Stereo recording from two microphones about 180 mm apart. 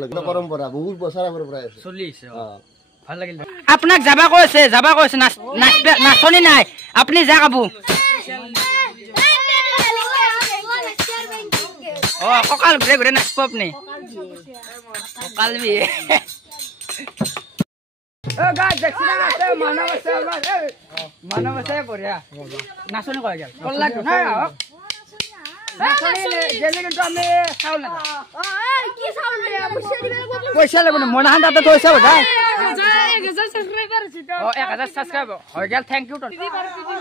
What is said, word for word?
পৰম্পৰা বহুত বছৰ আগৰ পৰা আছে চলি আছে ভাল লাগিল আপোনাক যাবা কৈছে যাবা কৈছে নাচনি নাই আপুনি যা কাবু ও ককাল ঘুরে ঘুরে নাচব আপনি ককাল বি ও গাছ দেখছিনা আছে মানব আছে মানব আছে বড়িয়া নাচনি কই গেল কল্লা না নাচনি জেনে কিন্তু আমি চাউল না কি চাউল রে পয়সা দিবে পয়সা লাগবে না মন হান দাতে পয়সা বড়া এক হাজার সাবস্ক্রাইবার আছে তো ও এক হাজার সাবস্ক্রাইবার হই গেল থ্যাঙ্ক ইউ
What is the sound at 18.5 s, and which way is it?
Speech, 10° right (ahead or behind).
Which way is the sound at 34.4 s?
5° right (ahead or behind).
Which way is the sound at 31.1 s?
15° left (ahead or behind).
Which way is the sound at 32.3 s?
65° left (ahead or behind).